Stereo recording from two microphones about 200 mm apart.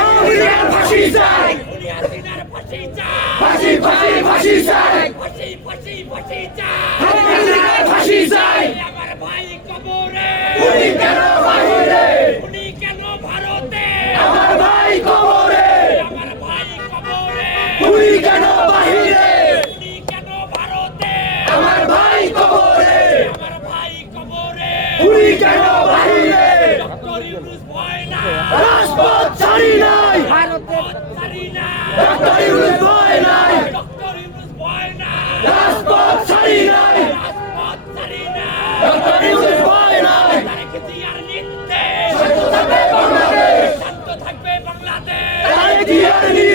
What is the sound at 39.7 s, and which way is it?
Crowd, 75° left (ahead or behind).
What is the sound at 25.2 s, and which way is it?
Battle cry, 80° left.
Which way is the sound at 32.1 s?
70° left (ahead or behind).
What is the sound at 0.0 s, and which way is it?
Battle cry, 65° left (ahead or behind).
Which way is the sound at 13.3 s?
40° left (ahead or behind).